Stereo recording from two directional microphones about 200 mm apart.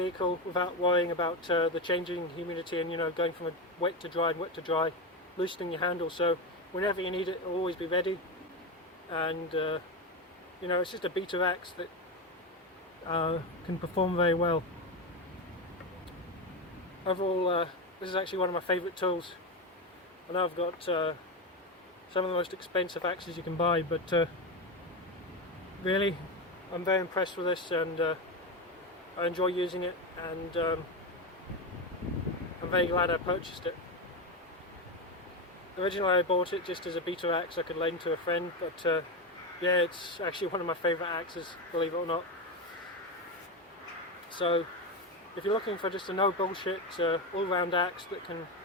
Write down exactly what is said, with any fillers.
vehicle without worrying about uh, the changing humidity and, you know, going from a wet to dry and wet to dry, loosening your handle, so whenever you need it, it'll always be ready. And uh, you know, it's just a beta axe that uh, can perform very well. Overall, uh, this is actually one of my favourite tools. I know I've got uh, some of the most expensive axes you can buy, but uh, really I'm very impressed with this, and uh, I enjoy using it, and um, I'm very glad I purchased it. Originally I bought it just as a beta axe I could lend to a friend, but uh, yeah, it's actually one of my favourite axes, believe it or not. So if you're looking for just a no bullshit uh, all round axe that can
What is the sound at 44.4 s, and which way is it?
Speech, 25° left (ahead or behind).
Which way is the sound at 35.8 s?
25° left (ahead or behind).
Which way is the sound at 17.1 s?
25° left (ahead or behind).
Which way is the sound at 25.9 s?
25° left (ahead or behind).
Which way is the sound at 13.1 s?
25° left (ahead or behind).